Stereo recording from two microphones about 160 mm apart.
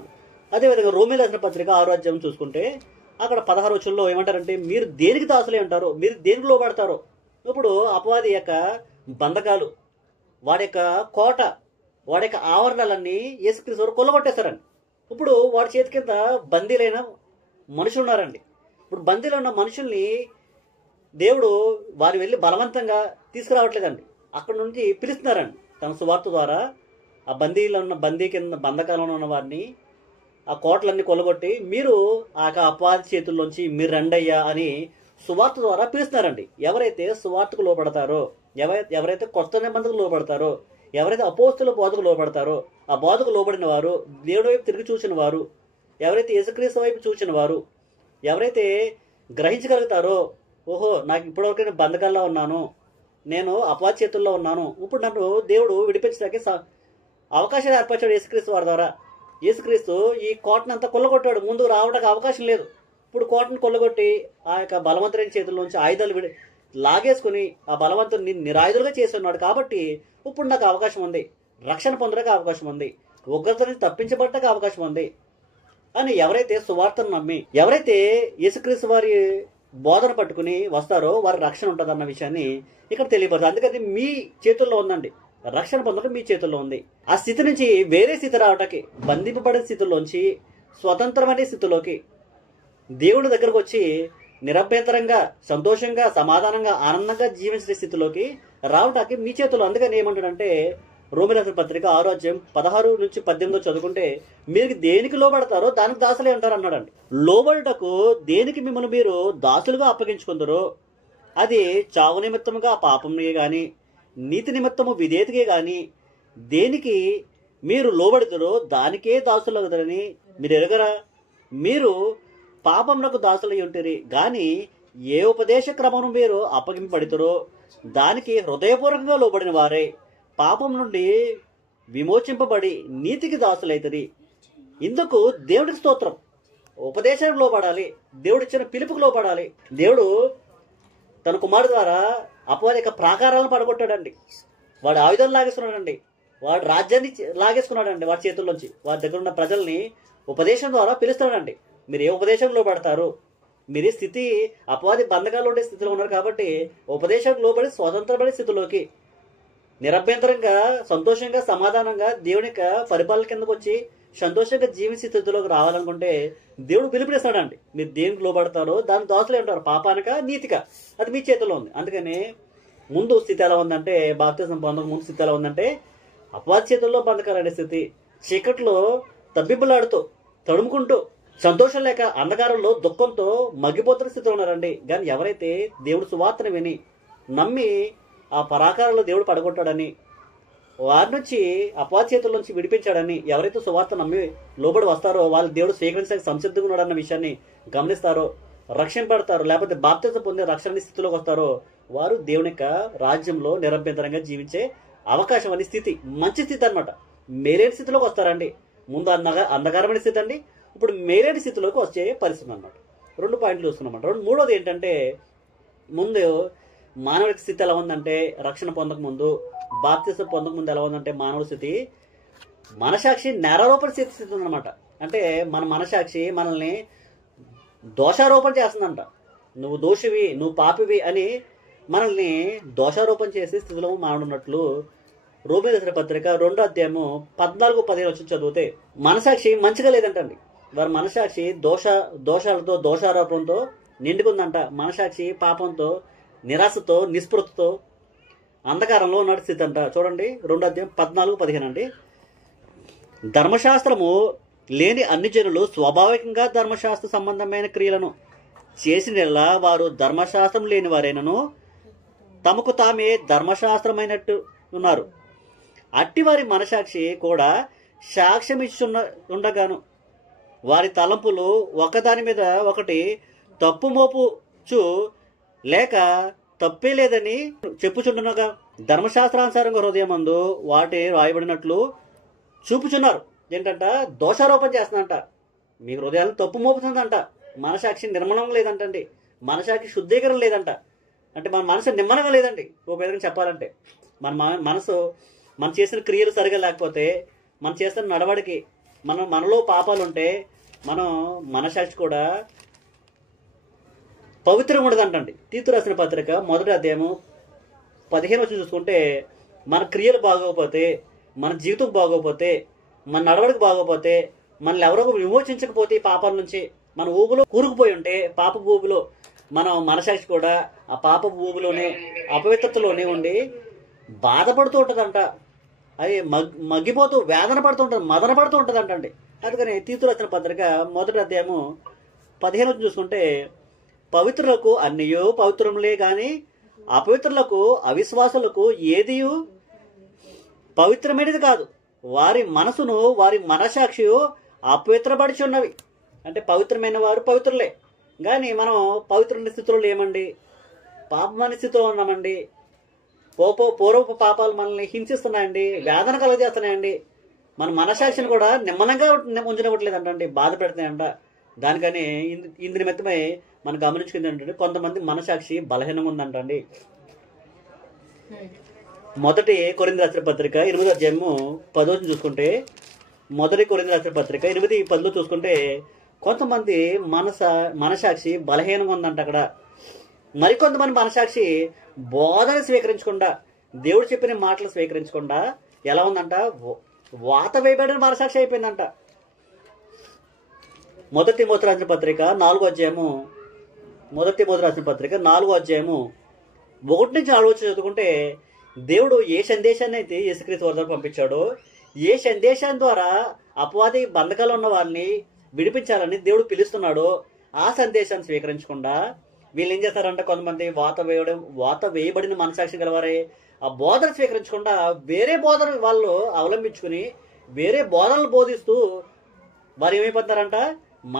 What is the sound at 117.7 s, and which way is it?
A man's voice, 50° right (ahead or behind).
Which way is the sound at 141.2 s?
55° right (ahead or behind).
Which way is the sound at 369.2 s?
60° right (ahead or behind).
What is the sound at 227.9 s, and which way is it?
Speech, 55° right (ahead or behind).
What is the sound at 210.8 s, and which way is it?
Speech, 55° right (ahead or behind).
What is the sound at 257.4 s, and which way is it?
Speech, 50° right (ahead or behind).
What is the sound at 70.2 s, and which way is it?
Speech, 55° right (ahead or behind).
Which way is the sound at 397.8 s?
55° right (ahead or behind).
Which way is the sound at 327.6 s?
55° right (ahead or behind).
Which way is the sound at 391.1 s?
55° right (ahead or behind).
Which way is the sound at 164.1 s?
55° right (ahead or behind).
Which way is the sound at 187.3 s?
55° right (ahead or behind).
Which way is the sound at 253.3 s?
50° right (ahead or behind).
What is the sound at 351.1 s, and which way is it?
Speech, 55° right (ahead or behind).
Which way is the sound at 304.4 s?
55° right (ahead or behind).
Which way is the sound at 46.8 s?
55° right (ahead or behind).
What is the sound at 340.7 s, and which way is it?
Speech, 55° right (ahead or behind).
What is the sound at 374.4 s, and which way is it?
A man's voice, 55° right (ahead or behind).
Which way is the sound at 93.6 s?
55° right (ahead or behind).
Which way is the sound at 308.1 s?
60° right (ahead or behind).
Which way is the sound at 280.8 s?
55° right (ahead or behind).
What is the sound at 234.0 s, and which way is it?
Speech, 55° right (ahead or behind).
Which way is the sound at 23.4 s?
55° right (ahead or behind).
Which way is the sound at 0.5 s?
55° right (ahead or behind).